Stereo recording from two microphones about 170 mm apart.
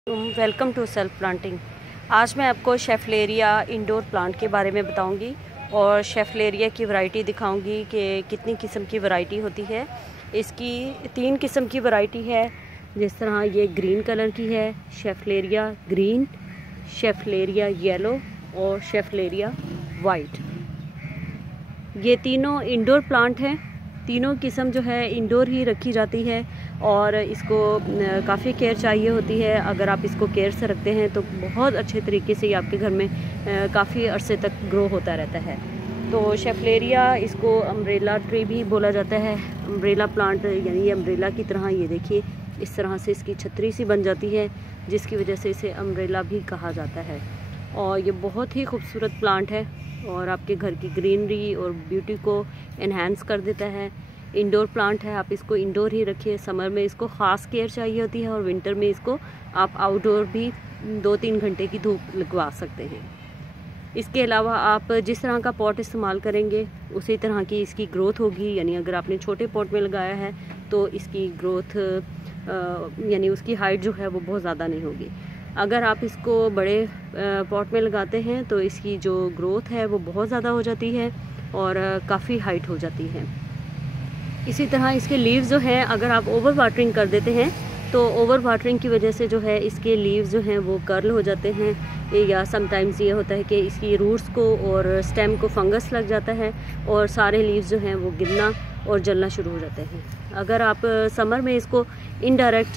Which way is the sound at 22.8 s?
10° right (ahead or behind).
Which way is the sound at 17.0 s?
10° right (ahead or behind).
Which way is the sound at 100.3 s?
10° right (ahead or behind).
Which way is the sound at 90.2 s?
Centre (ahead or behind).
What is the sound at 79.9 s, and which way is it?
Speech, 5° right (ahead or behind).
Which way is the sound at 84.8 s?
15° right (ahead or behind).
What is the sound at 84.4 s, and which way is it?
Speech, centre (ahead or behind).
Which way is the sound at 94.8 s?
5° right (ahead or behind).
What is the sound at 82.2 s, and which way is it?
Speech, 5° right (ahead or behind).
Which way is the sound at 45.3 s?
15° right (ahead or behind).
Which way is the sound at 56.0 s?
10° right (ahead or behind).